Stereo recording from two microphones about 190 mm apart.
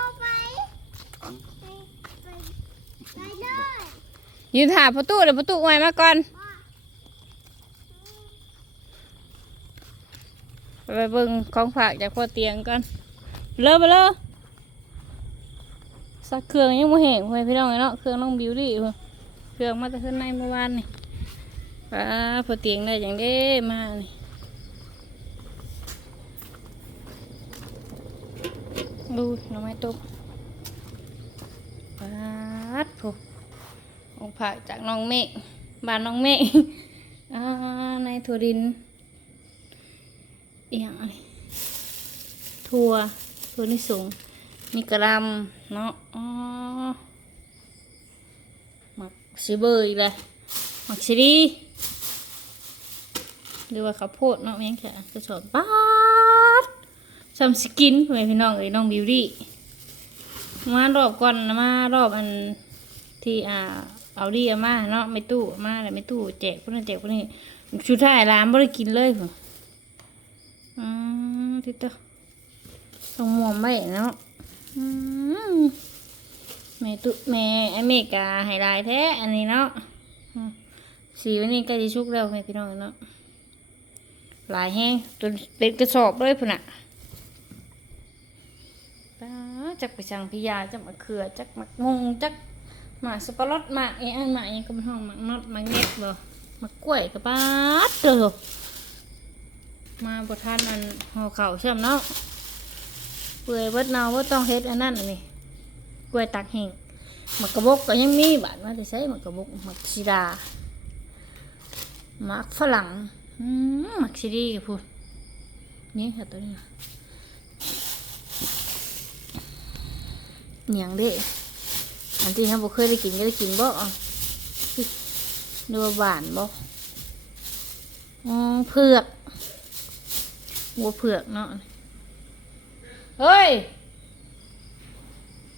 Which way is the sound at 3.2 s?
50° right (ahead or behind).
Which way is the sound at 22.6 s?
30° right (ahead or behind).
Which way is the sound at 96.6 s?
25° right (ahead or behind).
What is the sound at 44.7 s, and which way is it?
Speech, 25° right (ahead or behind).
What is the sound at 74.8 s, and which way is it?
Humming, 15° right (ahead or behind).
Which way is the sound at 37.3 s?
35° right (ahead or behind).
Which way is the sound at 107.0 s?
25° right (ahead or behind).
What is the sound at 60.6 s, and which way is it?
Speech, 30° right (ahead or behind).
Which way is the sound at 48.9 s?
20° right (ahead or behind).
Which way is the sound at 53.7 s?
40° right (ahead or behind).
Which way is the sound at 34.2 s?
Centre (ahead or behind).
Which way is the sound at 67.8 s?
40° right (ahead or behind).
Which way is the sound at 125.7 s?
20° right (ahead or behind).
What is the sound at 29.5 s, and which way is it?
Speech, 10° right (ahead or behind).